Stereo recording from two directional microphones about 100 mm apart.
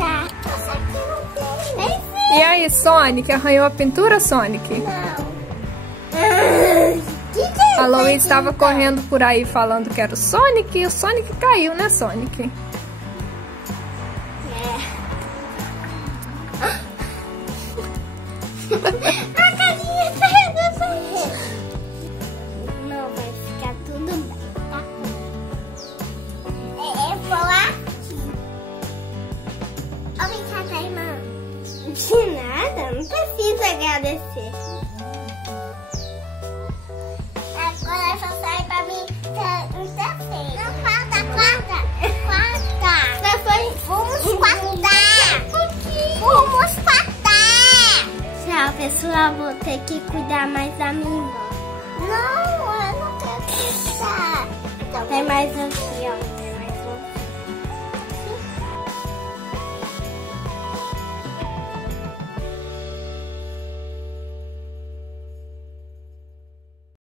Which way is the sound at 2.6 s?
20° right (ahead or behind).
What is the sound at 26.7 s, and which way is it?
Music, 60° right (ahead or behind).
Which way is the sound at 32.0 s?
20° left (ahead or behind).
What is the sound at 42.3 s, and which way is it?
Music, 50° right (ahead or behind).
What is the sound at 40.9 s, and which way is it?
Children playing, 60° right (ahead or behind).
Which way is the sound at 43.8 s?
45° right (ahead or behind).